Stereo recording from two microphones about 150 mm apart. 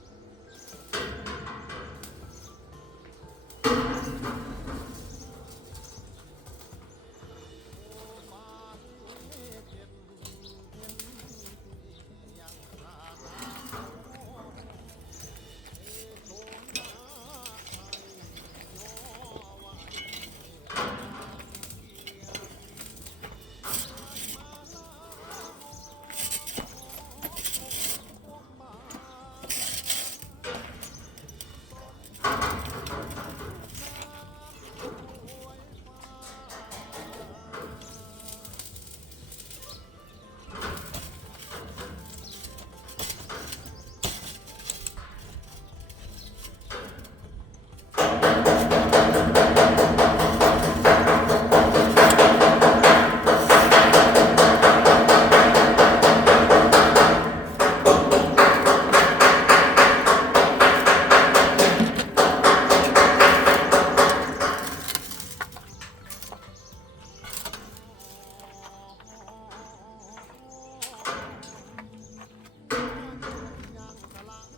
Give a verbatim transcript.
Salam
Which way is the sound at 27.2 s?
55° right (ahead or behind).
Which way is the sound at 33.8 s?
55° right (ahead or behind).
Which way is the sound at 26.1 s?
55° right (ahead or behind).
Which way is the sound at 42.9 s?
50° right (ahead or behind).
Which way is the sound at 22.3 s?
50° right (ahead or behind).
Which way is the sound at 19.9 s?
55° right (ahead or behind).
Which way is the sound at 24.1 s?
55° right (ahead or behind).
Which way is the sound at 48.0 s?
10° left (ahead or behind).